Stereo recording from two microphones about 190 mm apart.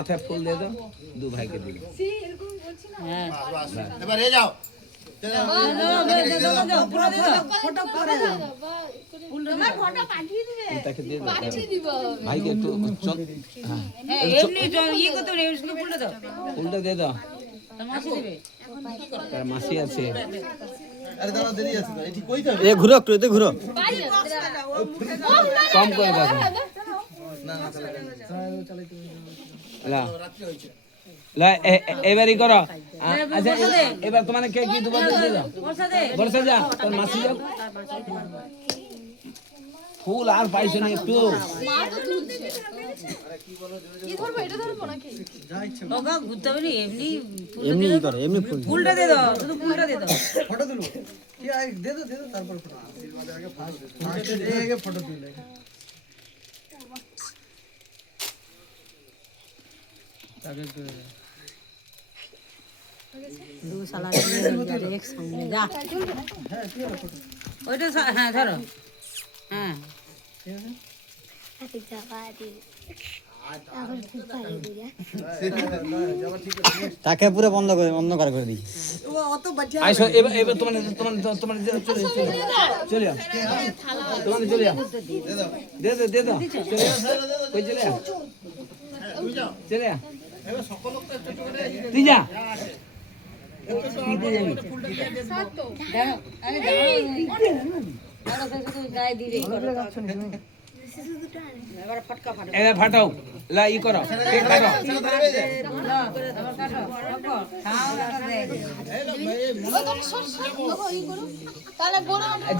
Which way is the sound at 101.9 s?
50° left (ahead or behind).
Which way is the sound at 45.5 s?
60° left (ahead or behind).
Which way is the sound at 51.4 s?
55° left (ahead or behind).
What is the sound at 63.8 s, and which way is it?
Speech, 20° left (ahead or behind).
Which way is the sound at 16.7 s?
35° left (ahead or behind).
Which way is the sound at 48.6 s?
65° left (ahead or behind).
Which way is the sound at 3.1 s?
40° left (ahead or behind).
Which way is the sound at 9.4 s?
45° left (ahead or behind).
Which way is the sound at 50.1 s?
40° left (ahead or behind).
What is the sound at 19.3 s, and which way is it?
A man's voice, 45° left (ahead or behind).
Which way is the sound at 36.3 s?
45° left (ahead or behind).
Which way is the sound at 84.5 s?
55° left (ahead or behind).